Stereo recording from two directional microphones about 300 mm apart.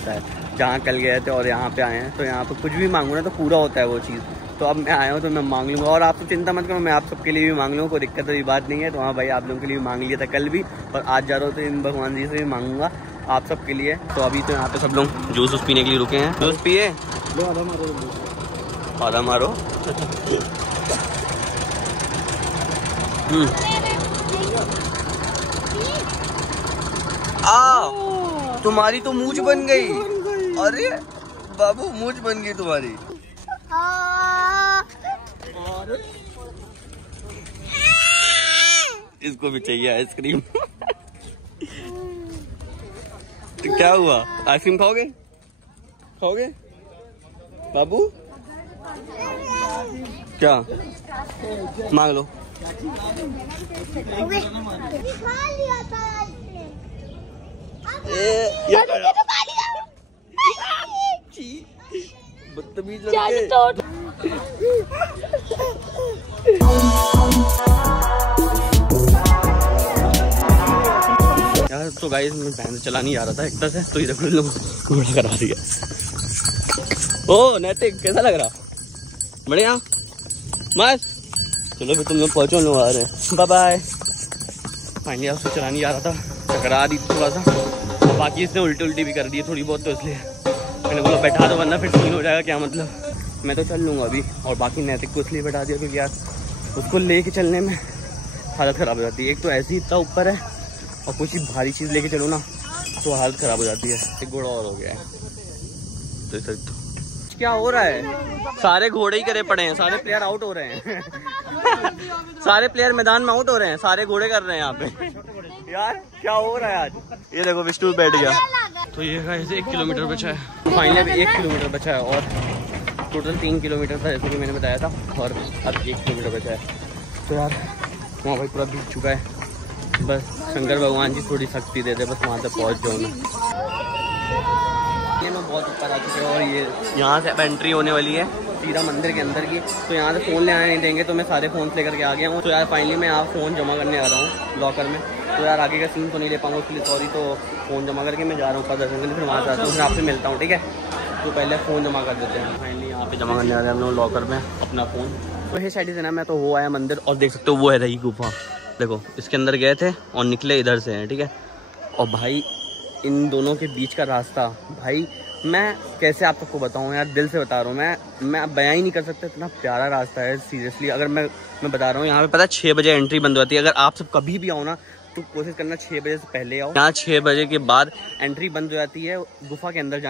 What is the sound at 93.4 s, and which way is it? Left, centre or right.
Speech, centre.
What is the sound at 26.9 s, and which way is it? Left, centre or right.
Vehicle, centre.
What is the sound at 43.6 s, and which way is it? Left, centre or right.
Speech, right.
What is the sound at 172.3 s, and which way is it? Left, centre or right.
Speech, centre.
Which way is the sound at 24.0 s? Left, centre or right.
Centre.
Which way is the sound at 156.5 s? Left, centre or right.
Centre.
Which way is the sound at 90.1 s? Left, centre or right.
Centre.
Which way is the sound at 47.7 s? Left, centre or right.
Right.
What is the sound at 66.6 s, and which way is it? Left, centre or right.
Music, centre.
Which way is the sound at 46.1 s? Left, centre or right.
Right.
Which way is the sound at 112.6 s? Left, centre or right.
Centre.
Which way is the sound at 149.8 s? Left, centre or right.
Centre.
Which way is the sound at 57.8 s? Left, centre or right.
Centre.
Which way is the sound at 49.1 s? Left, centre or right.
Right.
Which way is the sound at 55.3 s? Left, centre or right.
Centre.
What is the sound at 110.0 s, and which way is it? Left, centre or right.
Speech, centre.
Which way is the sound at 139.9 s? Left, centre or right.
Centre.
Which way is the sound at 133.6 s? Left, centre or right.
Centre.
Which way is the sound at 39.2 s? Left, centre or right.
Right.